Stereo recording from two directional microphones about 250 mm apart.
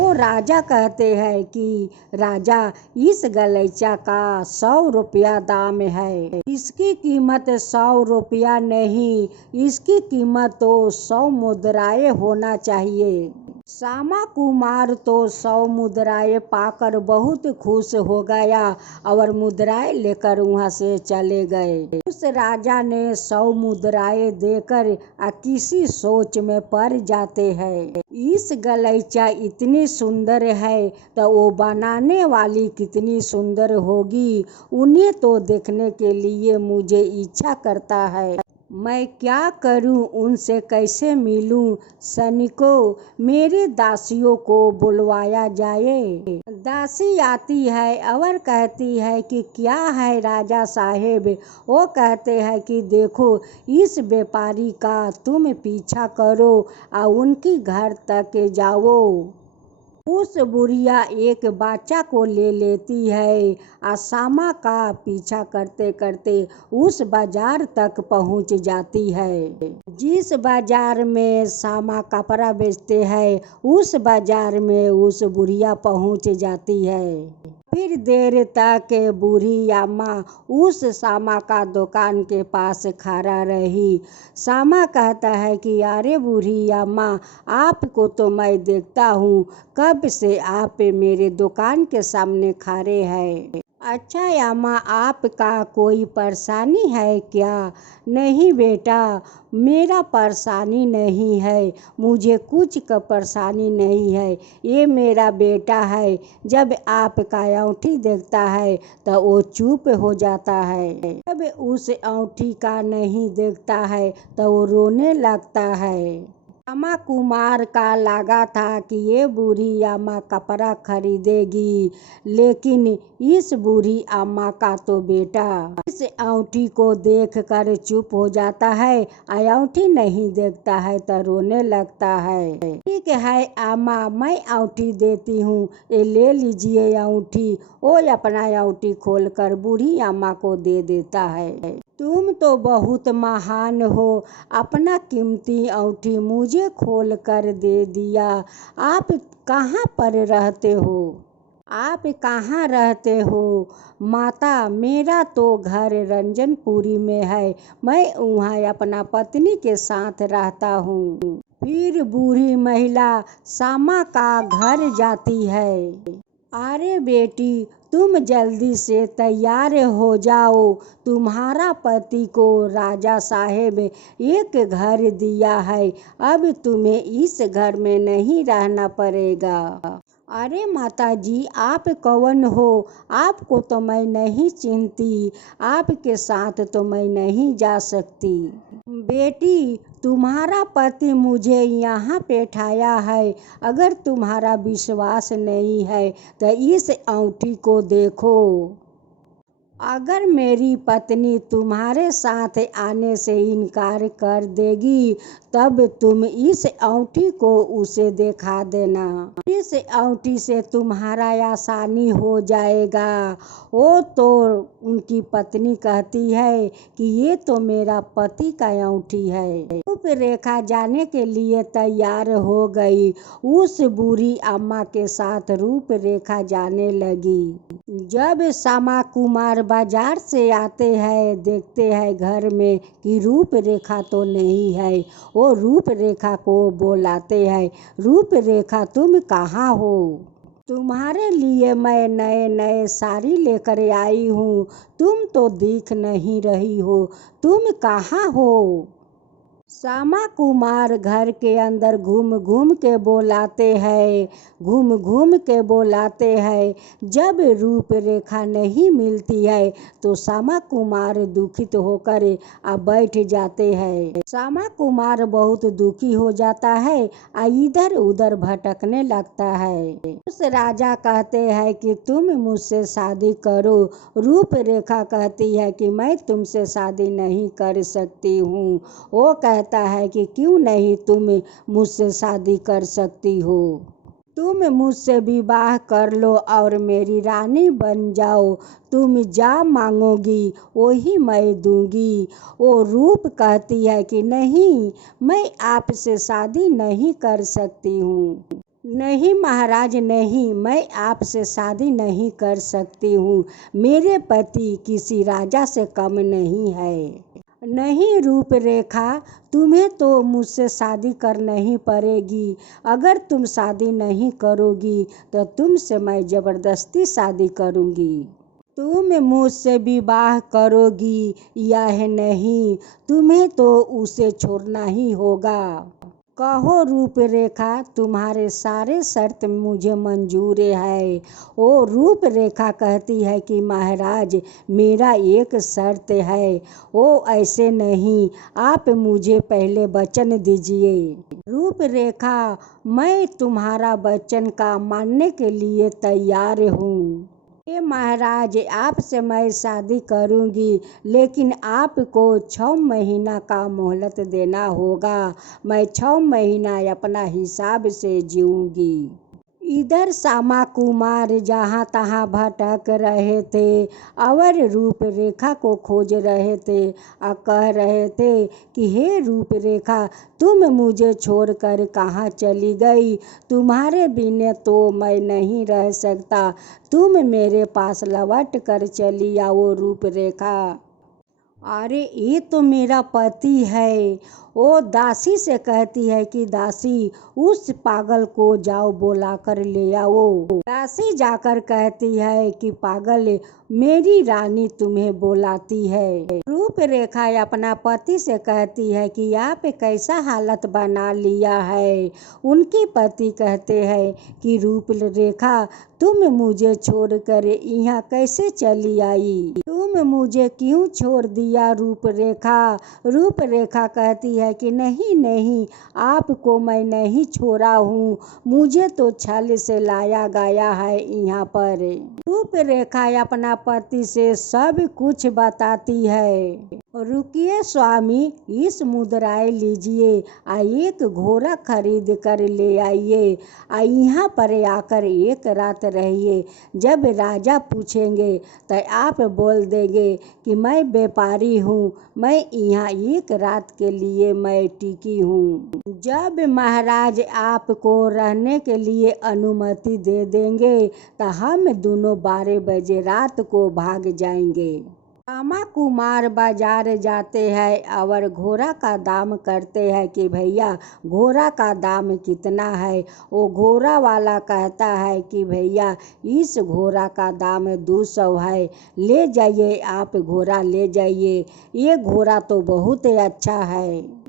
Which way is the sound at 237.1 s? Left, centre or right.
Right.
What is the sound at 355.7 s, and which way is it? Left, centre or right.
A woman's voice, right.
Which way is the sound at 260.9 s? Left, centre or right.
Right.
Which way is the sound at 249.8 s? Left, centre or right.
Right.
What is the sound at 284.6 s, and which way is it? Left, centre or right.
Speech, right.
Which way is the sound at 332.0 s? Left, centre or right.
Right.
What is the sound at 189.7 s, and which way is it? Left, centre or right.
Speech, right.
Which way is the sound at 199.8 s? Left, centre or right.
Right.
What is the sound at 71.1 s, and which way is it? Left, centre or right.
A woman's voice, right.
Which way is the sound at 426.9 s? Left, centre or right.
Right.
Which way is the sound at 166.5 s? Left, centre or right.
Right.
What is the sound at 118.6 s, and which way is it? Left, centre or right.
Speech, right.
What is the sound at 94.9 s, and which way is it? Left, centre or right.
A woman's voice, right.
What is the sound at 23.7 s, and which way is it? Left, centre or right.
A woman's voice, right.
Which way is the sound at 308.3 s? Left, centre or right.
Right.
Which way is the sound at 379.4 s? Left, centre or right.
Right.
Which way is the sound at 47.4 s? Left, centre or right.
Right.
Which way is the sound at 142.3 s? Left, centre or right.
Right.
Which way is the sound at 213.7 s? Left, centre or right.
Right.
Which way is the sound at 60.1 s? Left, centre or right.
Right.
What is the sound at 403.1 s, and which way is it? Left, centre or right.
Speech, right.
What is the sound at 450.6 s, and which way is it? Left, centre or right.
Speech, right.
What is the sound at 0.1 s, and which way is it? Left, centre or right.
A woman's voice, right.